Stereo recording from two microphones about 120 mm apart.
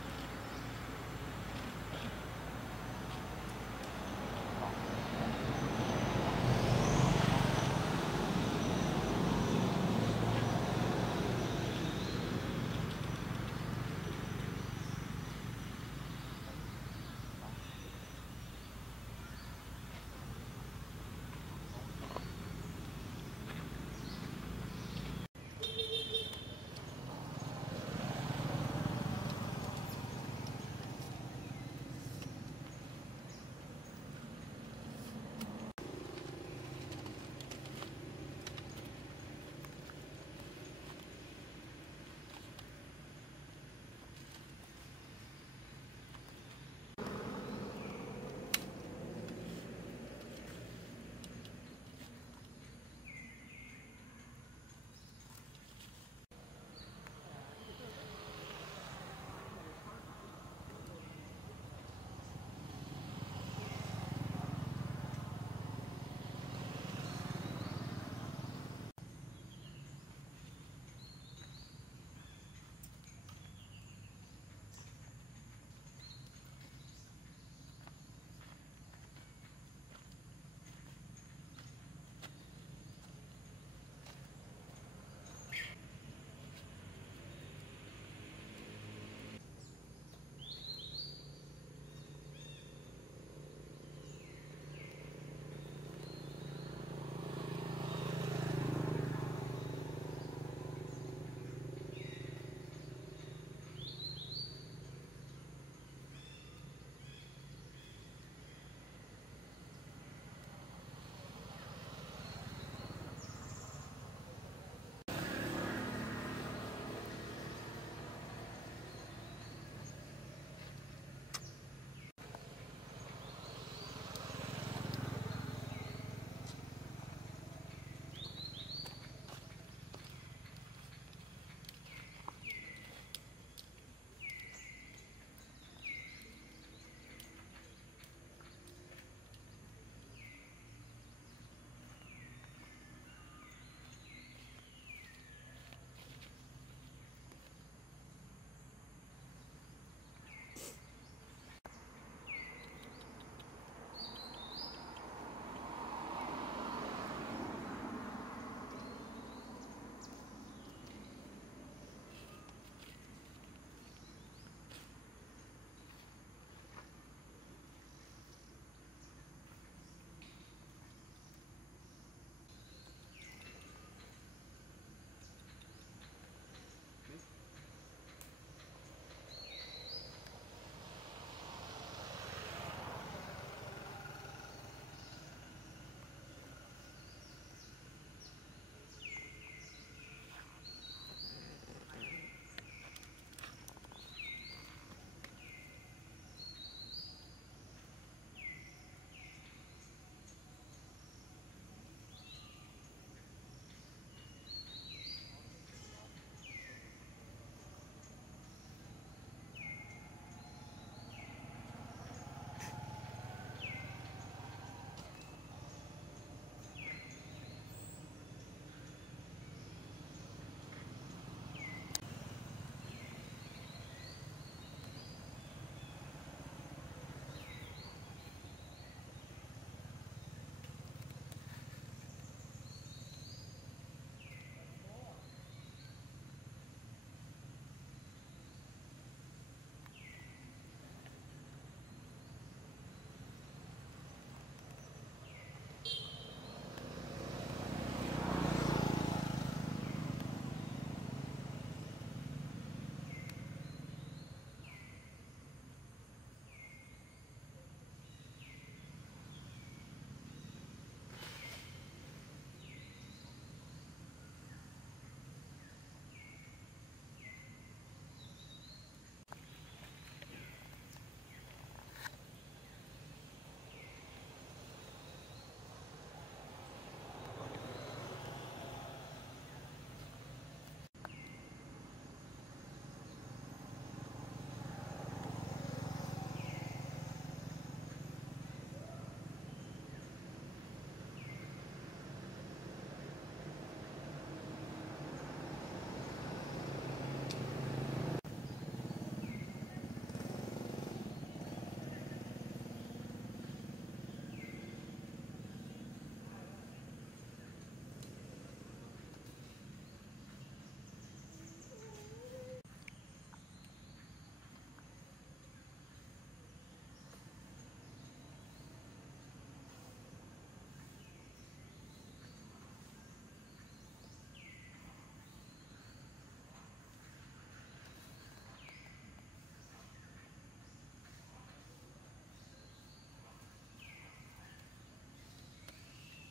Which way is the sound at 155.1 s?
50° right (ahead or behind).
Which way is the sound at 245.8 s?
40° right (ahead or behind).